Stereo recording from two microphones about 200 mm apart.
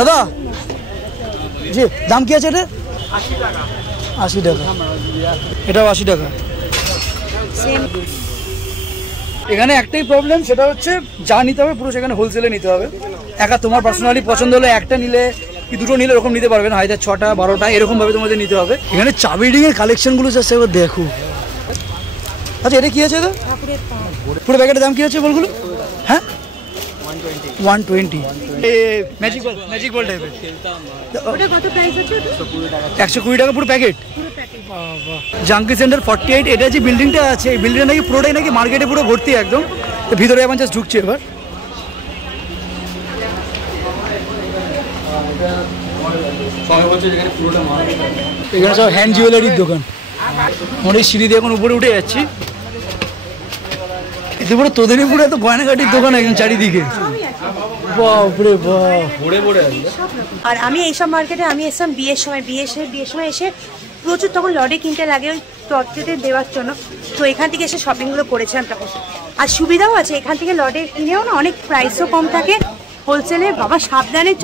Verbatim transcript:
দাদা জি দাম কি আছে এটা? আশি টাকা। আশি টাকা, এটাও আশি টাকা। এখানে একটাই প্রবলেম, সেটা হচ্ছে যা নিতে হবে পুরো সেখানে হোলসেলে নিতে হবে। একা তোমার পার্সোনালি পছন্দ হলে একটা নিলে কি দুটো নিলে এরকম নিতে পারবে না, হয়তো ছটা বারোটা এরকম ভাবে তোমাদের নিতে হবে। এখানে চা বিল্ডিং এর কালেকশন গুলো যাচ্ছে এবার দেখো। আচ্ছা এটা কি আছে? পুরো প্যাকেটের দাম কি আছে বলগুলো? হ্যাঁ one twenty. Magic ball, magic ball টাইপের। একশো কুড়ি টাকা পুরো packet. Junky centre forty eight, এটা যে বিল্ডিংটা আছে এই বিল্ডিংটা নাকি পুরোটাই নাকি মার্কেটে পুরো ভর্তি একদম। তো ভিতরে এখন জাস্ট ঢুকছে এবার। এখানে সব হ্যান্ড জুয়েলারির দোকান। আমরা এই সিঁড়ি দিয়ে এখন উপরে উঠে যাচ্ছি। এতে পুরো তোদেরই পুরো এত গয়নাঘাটির দোকান একদম চারিদিকে। বাপরে বাপ, ভরে ভরে। আর আমি এইসব মার্কেটে আমি এসলাম বিয়ের সময়, বিয়ের সময় বিয়ের সময় এসে প্রচুর তখন লডে কিনতে লাগে ওই তত্ত্বতে দেওয়ার জন্য। তো এখান থেকে এসে শপিংগুলো করেছিলাম তখন। আর সুবিধাও আছে এখান থেকে লডে কিনেও না, অনেক প্রাইসও কম থাকে হোলসেলে। বাবা সাবধানে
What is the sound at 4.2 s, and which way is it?
Speech, 20° left (ahead or behind).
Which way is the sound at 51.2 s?
15° left (ahead or behind).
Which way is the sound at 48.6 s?
20° left (ahead or behind).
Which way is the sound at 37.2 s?
5° left (ahead or behind).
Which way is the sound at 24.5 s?
15° left (ahead or behind).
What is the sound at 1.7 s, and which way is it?
Speech, 15° left (ahead or behind).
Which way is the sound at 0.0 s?
10° left (ahead or behind).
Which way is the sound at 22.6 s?
10° left (ahead or behind).